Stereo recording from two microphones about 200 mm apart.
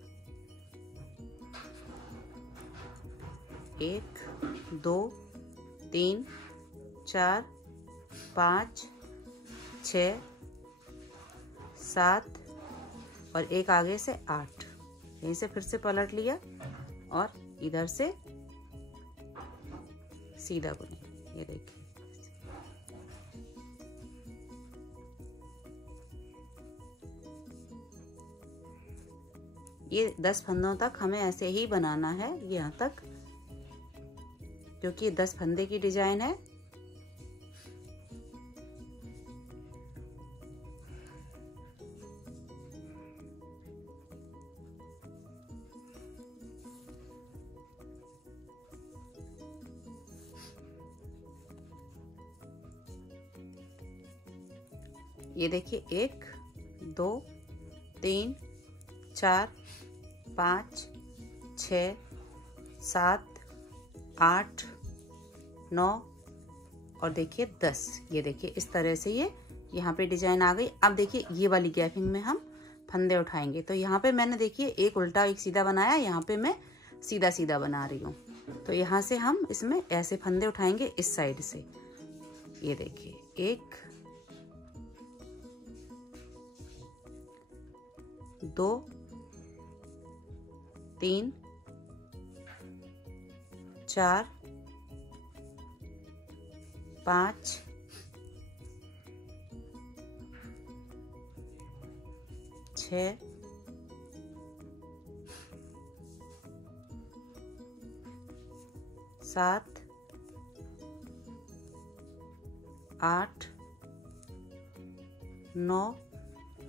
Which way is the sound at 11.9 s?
20° left (ahead or behind).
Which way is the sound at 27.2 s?
Centre (ahead or behind).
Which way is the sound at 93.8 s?
20° left (ahead or behind).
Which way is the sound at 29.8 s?
20° left (ahead or behind).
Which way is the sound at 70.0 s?
20° left (ahead or behind).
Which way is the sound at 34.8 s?
20° left (ahead or behind).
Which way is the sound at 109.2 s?
20° left (ahead or behind).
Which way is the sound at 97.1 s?
20° left (ahead or behind).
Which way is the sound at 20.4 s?
20° left (ahead or behind).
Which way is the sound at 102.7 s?
20° left (ahead or behind).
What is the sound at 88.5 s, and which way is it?
Speech, 20° left (ahead or behind).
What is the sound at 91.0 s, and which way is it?
Speech, 20° left (ahead or behind).